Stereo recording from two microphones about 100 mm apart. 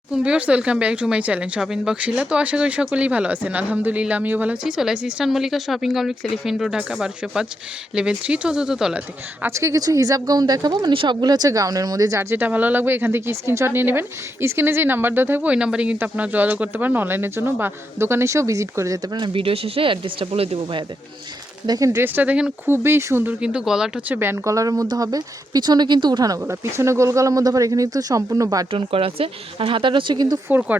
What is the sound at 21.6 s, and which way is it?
Speech, 35° right (ahead or behind).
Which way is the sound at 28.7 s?
65° right (ahead or behind).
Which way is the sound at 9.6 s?
35° right (ahead or behind).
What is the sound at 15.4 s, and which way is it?
Speech, 10° right (ahead or behind).